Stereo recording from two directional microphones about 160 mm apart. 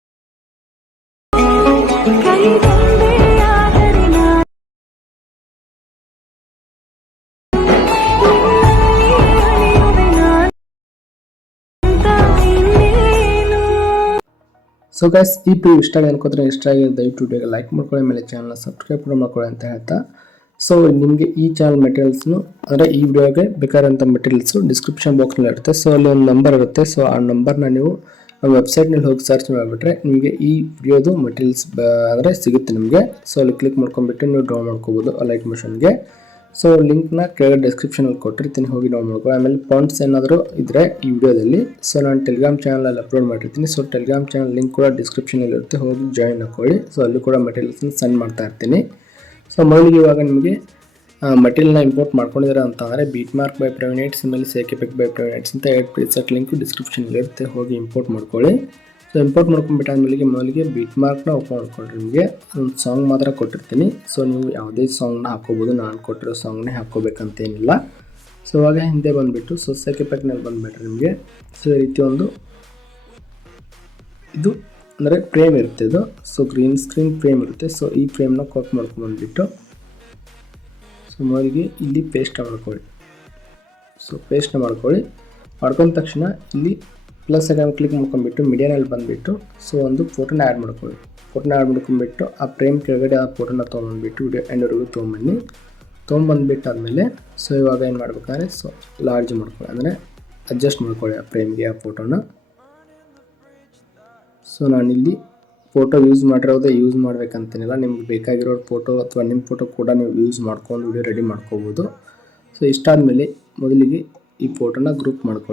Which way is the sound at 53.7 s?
15° left (ahead or behind).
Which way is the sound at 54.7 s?
20° left (ahead or behind).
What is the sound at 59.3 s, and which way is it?
Speech, centre (ahead or behind).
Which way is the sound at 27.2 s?
25° left (ahead or behind).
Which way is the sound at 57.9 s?
Centre (ahead or behind).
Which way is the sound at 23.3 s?
20° left (ahead or behind).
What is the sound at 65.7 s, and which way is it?
Speech, 15° left (ahead or behind).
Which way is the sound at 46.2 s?
25° left (ahead or behind).